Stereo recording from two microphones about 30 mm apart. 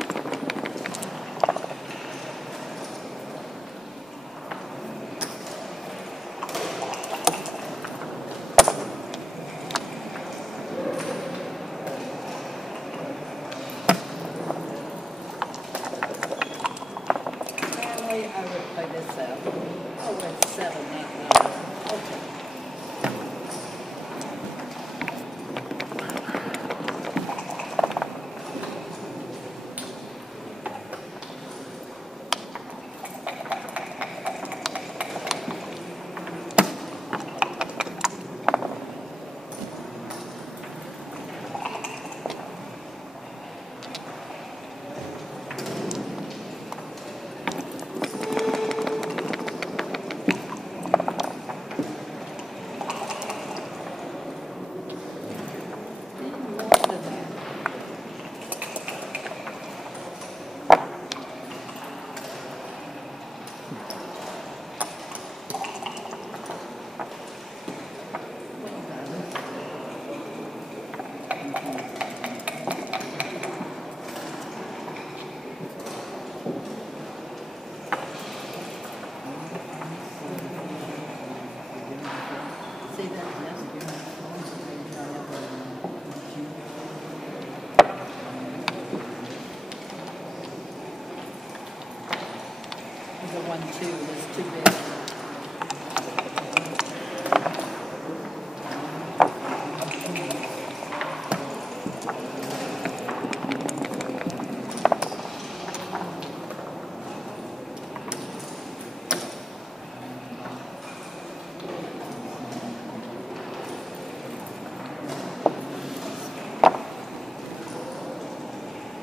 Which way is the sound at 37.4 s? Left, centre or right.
Right.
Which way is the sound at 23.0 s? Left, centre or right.
Right.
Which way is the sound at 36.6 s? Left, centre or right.
Centre.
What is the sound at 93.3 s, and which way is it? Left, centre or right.
Chop, centre.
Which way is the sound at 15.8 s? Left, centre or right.
Right.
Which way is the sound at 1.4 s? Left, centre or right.
Centre.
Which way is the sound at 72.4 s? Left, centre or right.
Right.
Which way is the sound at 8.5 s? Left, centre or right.
Centre.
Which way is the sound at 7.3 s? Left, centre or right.
Centre.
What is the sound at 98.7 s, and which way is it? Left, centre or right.
Squish, centre.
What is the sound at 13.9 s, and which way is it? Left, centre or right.
Chop, right.